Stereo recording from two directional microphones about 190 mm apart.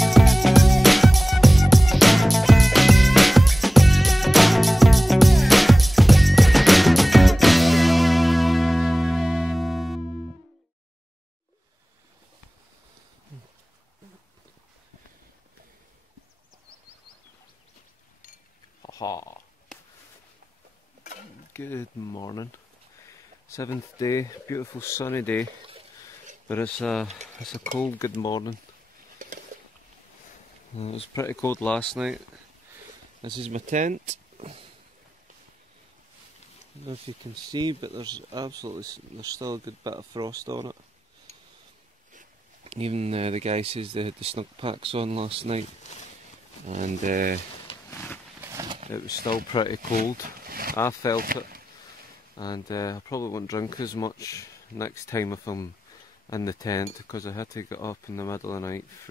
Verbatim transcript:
Good morning. Seventh day, beautiful sunny day, but it's a it's a cold good morning. It was pretty cold last night. This is my tent. I don't know if you can see, but there's absolutely there's still a good bit of frost on it. Even uh, the guy says they had the snug packs on last night, and uh, it was still pretty cold. I felt it, and uh, I probably won't drink as much next time if I'm in the tent, because I had to get up in the middle of the night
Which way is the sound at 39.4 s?
20° right (ahead or behind).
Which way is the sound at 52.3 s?
20° left (ahead or behind).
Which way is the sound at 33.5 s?
40° right (ahead or behind).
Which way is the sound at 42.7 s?
30° right (ahead or behind).